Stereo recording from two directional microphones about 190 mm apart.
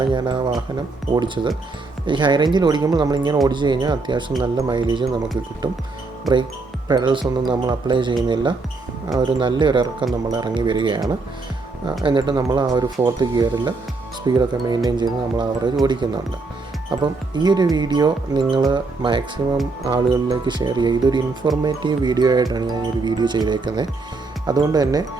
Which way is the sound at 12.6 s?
20° right (ahead or behind).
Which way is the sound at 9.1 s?
25° right (ahead or behind).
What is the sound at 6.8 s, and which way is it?
Speech, 25° right (ahead or behind).